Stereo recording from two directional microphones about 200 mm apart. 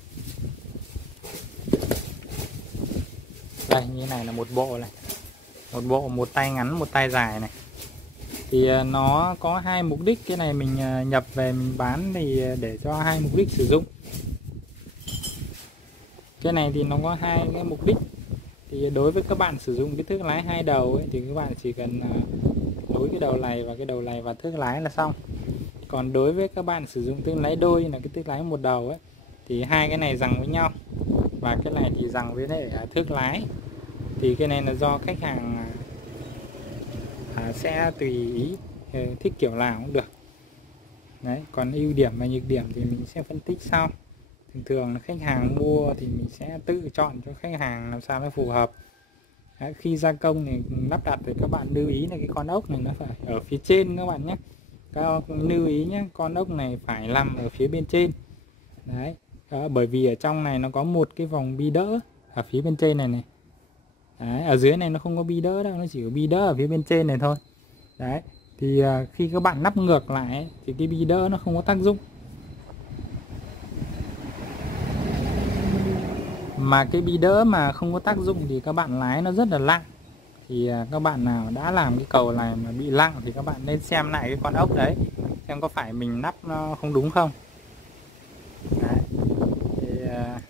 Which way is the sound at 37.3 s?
50° left (ahead or behind).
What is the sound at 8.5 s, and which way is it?
Speech, 25° left (ahead or behind).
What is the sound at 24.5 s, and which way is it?
Speech, 15° left (ahead or behind).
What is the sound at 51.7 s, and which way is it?
Speech, 15° left (ahead or behind).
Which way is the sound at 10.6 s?
Centre (ahead or behind).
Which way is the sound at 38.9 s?
35° left (ahead or behind).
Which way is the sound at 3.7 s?
20° left (ahead or behind).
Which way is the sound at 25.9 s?
30° left (ahead or behind).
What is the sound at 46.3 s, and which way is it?
Speech, 40° left (ahead or behind).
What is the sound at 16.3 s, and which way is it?
Speech, 25° left (ahead or behind).